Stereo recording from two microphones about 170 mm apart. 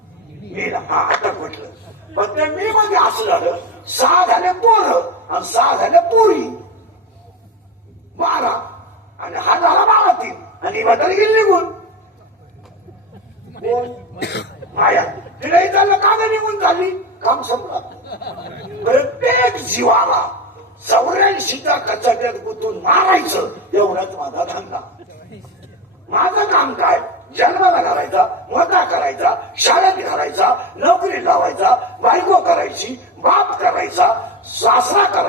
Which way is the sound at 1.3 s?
10° right (ahead or behind).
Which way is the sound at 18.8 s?
10° right (ahead or behind).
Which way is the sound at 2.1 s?
10° right (ahead or behind).